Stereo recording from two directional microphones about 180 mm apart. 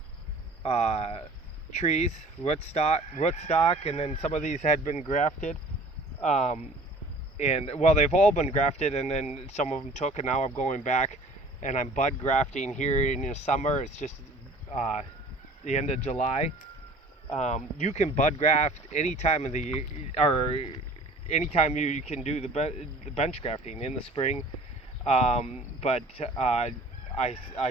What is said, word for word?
uh, trees, rootstock, rootstock, and then some of these had been grafted. Um, and well, they've all been grafted, and then some of them took, and now I'm going back and I'm bud grafting here in the summer. It's just uh, the end of July. Um, you can bud graft any time of the year, or anytime you, you can do the, be the bench grafting in the spring. Um, but uh, I, I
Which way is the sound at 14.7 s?
40° left (ahead or behind).